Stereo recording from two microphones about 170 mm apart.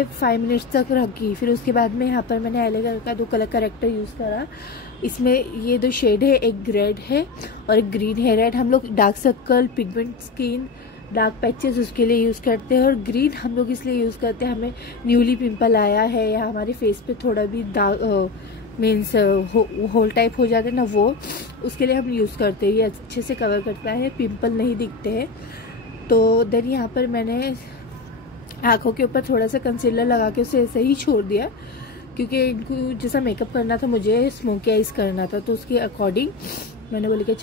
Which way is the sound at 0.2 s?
65° left (ahead or behind).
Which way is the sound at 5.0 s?
60° left (ahead or behind).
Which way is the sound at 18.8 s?
75° left (ahead or behind).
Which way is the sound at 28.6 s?
60° left (ahead or behind).